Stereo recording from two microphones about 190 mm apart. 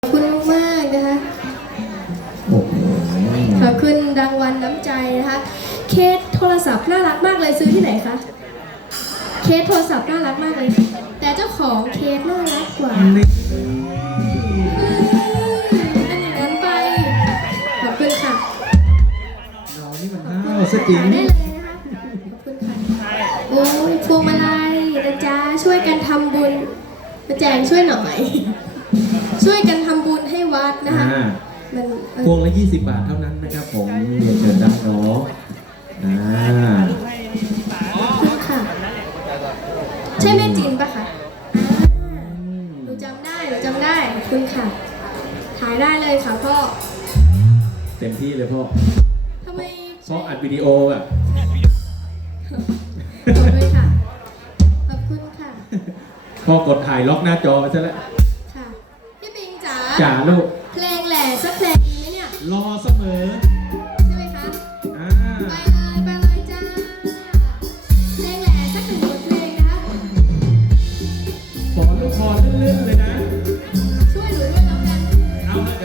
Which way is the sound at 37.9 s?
65° right (ahead or behind).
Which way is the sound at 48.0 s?
70° right (ahead or behind).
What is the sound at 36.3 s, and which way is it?
A woman's voice, 65° right (ahead or behind).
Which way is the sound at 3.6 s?
65° right (ahead or behind).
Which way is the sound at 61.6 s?
65° right (ahead or behind).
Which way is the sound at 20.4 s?
65° right (ahead or behind).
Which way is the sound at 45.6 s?
70° right (ahead or behind).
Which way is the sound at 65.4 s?
60° right (ahead or behind).